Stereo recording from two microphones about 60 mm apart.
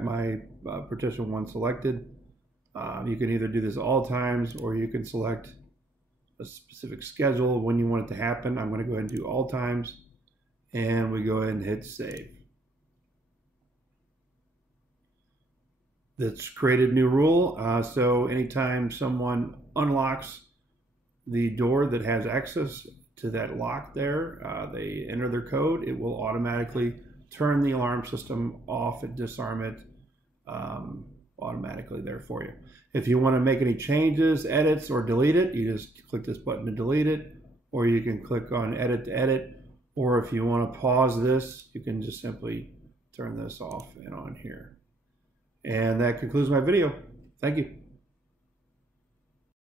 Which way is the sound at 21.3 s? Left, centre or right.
Right.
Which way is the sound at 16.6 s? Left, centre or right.
Right.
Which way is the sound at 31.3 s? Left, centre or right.
Right.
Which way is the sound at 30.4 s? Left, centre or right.
Right.